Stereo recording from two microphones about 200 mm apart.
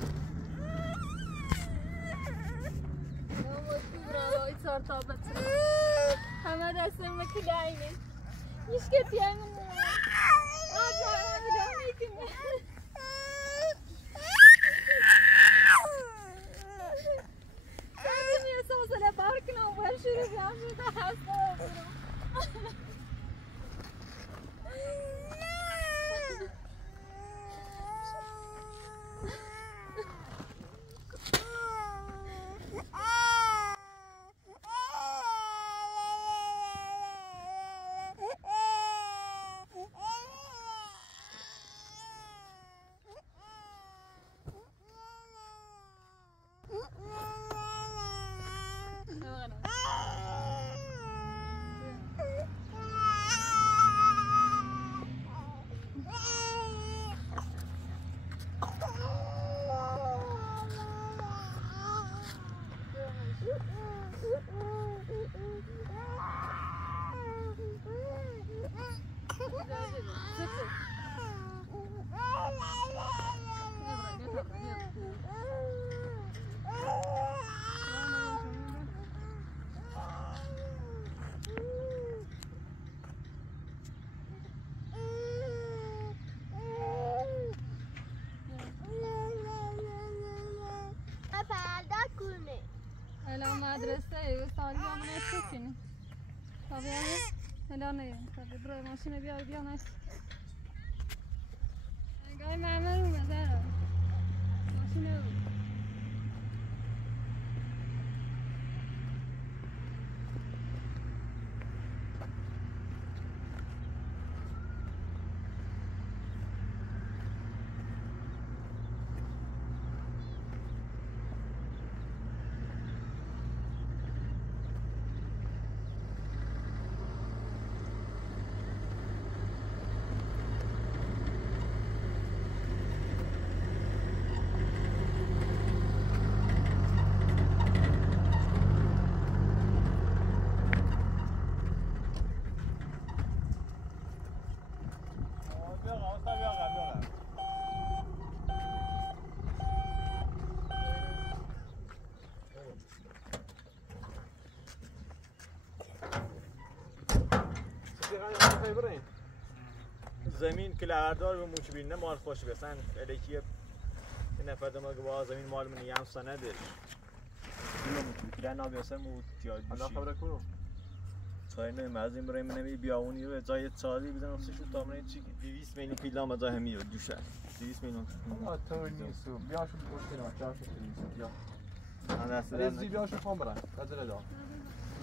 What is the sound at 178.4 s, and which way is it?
Speech, 10° right (ahead or behind).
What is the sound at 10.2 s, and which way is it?
Baby cry, 15° left (ahead or behind).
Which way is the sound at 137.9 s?
10° right (ahead or behind).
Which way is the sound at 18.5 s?
45° right (ahead or behind).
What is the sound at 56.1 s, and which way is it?
Baby cry, 10° right (ahead or behind).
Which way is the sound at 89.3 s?
25° right (ahead or behind).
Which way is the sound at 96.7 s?
15° right (ahead or behind).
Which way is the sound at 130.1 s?
30° right (ahead or behind).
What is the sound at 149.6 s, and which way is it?
Reversing beeps, 15° right (ahead or behind).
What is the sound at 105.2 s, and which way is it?
Vehicle, 30° left (ahead or behind).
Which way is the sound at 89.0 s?
5° right (ahead or behind).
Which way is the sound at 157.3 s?
Centre (ahead or behind).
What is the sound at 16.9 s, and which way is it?
Baby cry, 60° right (ahead or behind).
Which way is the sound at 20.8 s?
10° right (ahead or behind).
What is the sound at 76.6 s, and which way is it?
Baby cry, 10° right (ahead or behind).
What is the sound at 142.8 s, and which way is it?
Vehicle, 5° right (ahead or behind).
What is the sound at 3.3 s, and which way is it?
Vehicle, 30° right (ahead or behind).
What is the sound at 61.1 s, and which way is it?
Baby cry, 20° right (ahead or behind).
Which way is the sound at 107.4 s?
40° left (ahead or behind).